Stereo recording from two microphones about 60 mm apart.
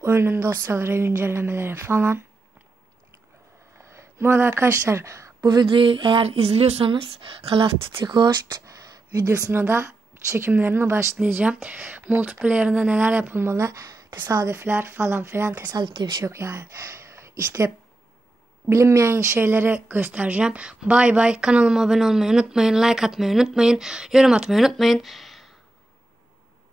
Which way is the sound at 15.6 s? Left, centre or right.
Right.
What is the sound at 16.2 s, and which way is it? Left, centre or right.
Speech, right.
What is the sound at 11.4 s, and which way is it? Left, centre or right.
Speech, right.